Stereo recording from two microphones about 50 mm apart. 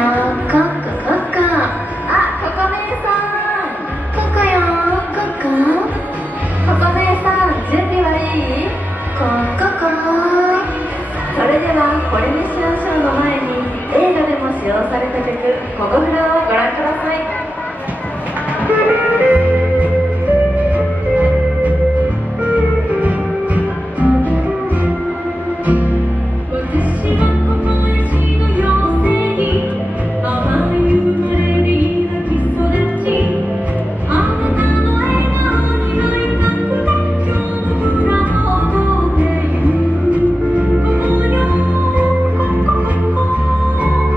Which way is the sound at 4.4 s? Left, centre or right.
Right.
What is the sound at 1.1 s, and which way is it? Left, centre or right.
Music, right.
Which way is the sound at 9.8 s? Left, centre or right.
Right.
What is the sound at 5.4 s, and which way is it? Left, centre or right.
Music, right.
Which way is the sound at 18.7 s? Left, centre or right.
Right.